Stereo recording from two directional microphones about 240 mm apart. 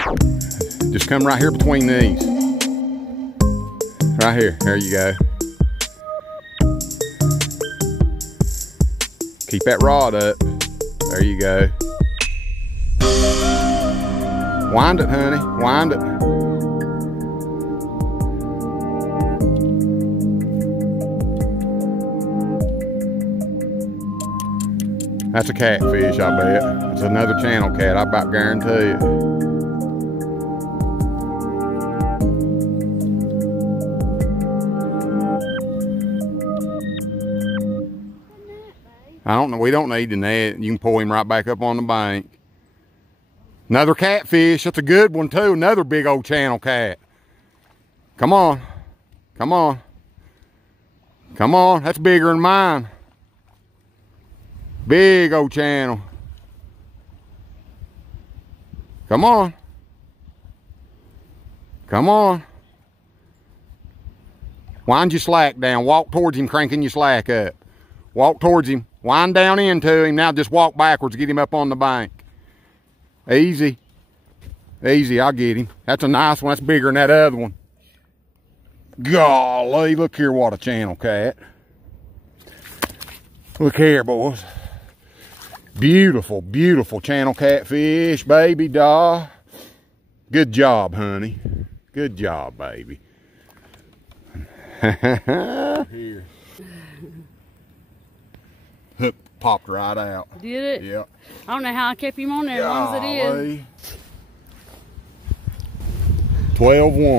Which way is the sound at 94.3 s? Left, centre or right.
Centre.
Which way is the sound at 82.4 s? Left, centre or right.
Centre.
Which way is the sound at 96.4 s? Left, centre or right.
Centre.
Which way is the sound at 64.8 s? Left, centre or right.
Centre.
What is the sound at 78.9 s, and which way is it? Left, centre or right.
Speech, centre.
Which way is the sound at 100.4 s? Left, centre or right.
Centre.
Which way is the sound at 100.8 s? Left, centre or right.
Left.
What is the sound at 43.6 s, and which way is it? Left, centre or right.
Speech, centre.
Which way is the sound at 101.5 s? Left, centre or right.
Centre.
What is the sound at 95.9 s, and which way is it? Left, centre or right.
Speech, left.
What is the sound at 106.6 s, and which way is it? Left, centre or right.
Speech, right.